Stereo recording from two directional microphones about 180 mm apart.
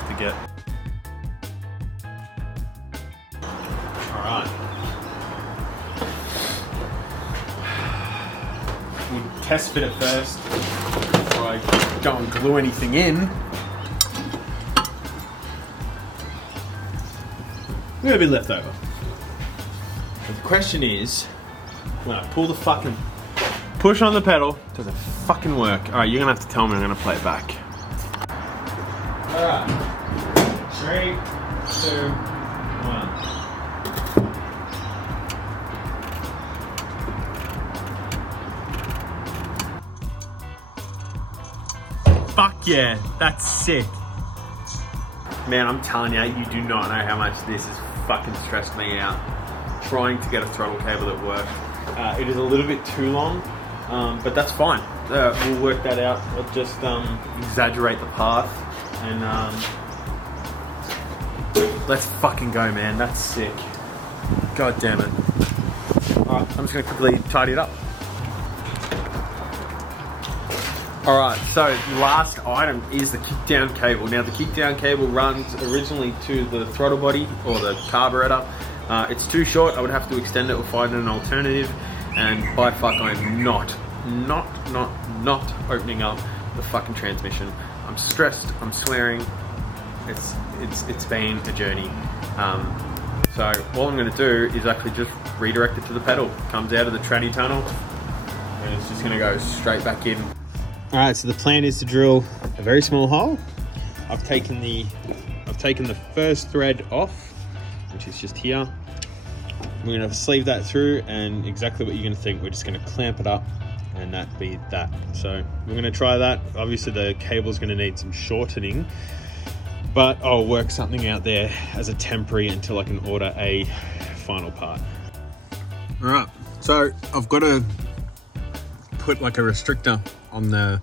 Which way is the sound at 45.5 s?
10° left (ahead or behind).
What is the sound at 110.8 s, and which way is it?
Speech, 15° right (ahead or behind).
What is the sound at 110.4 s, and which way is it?
Speech, centre (ahead or behind).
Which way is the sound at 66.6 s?
15° left (ahead or behind).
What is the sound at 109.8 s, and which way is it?
Speech, 15° right (ahead or behind).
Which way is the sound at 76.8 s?
15° left (ahead or behind).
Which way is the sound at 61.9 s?
10° left (ahead or behind).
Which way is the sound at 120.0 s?
Centre (ahead or behind).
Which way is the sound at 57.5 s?
10° left (ahead or behind).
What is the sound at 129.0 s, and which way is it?
Speech, 15° right (ahead or behind).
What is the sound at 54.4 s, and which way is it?
Speech, 10° left (ahead or behind).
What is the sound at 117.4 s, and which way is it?
Speech, 10° right (ahead or behind).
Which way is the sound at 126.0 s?
20° right (ahead or behind).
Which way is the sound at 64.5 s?
15° left (ahead or behind).